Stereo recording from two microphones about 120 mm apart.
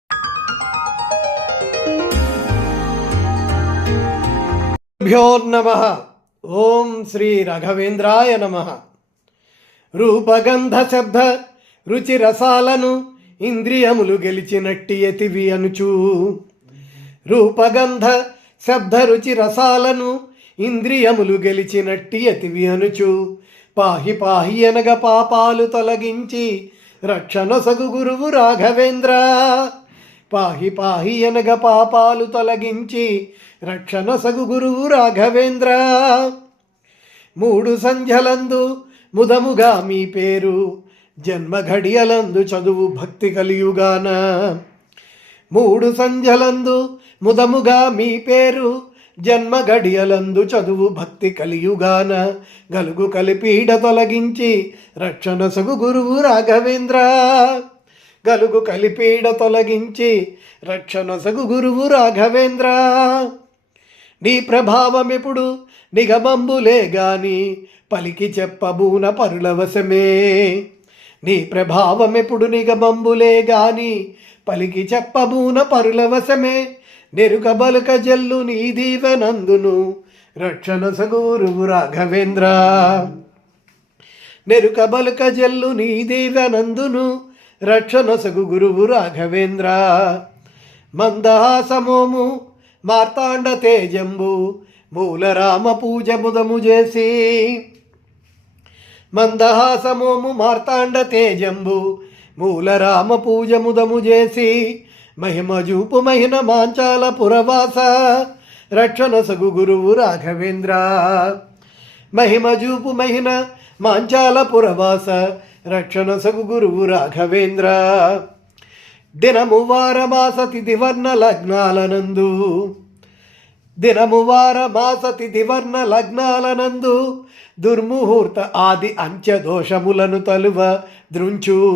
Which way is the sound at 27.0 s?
15° left (ahead or behind).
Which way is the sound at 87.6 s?
10° left (ahead or behind).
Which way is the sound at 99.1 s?
10° left (ahead or behind).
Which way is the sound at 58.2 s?
Centre (ahead or behind).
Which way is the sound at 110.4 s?
15° right (ahead or behind).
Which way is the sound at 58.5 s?
10° left (ahead or behind).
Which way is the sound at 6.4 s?
10° left (ahead or behind).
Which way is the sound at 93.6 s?
15° left (ahead or behind).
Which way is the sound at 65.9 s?
10° left (ahead or behind).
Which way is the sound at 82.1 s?
5° left (ahead or behind).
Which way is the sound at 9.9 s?
15° left (ahead or behind).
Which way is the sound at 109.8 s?
5° left (ahead or behind).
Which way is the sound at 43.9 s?
15° left (ahead or behind).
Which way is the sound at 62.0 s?
10° left (ahead or behind).